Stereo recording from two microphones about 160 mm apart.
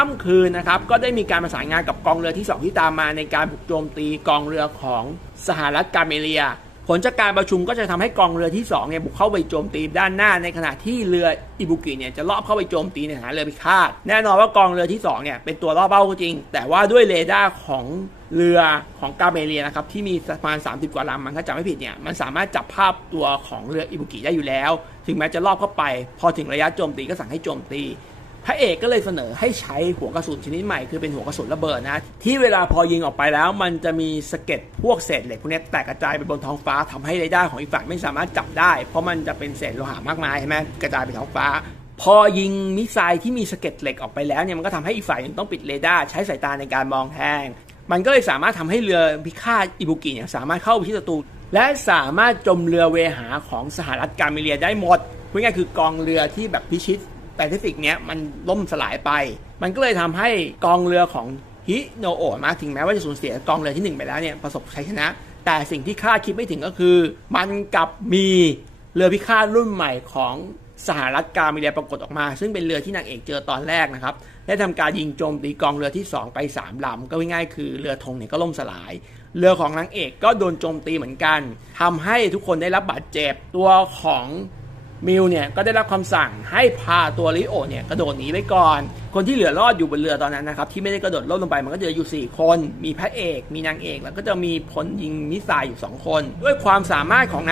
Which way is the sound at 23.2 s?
15° right (ahead or behind).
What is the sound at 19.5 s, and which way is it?
Speech, centre (ahead or behind).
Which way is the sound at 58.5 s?
Centre (ahead or behind).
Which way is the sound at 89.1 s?
10° left (ahead or behind).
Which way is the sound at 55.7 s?
25° left (ahead or behind).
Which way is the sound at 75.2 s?
15° right (ahead or behind).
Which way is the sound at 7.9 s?
15° right (ahead or behind).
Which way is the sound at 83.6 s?
10° right (ahead or behind).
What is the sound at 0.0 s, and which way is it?
A man's voice, 10° left (ahead or behind).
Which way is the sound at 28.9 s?
25° right (ahead or behind).